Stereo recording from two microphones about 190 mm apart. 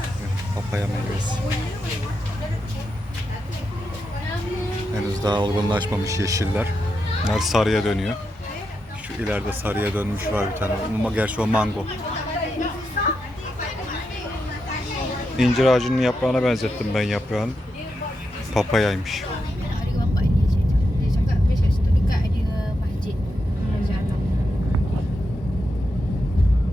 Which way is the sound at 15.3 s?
Centre (ahead or behind).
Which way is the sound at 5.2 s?
25° right (ahead or behind).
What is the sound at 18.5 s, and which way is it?
Speech, centre (ahead or behind).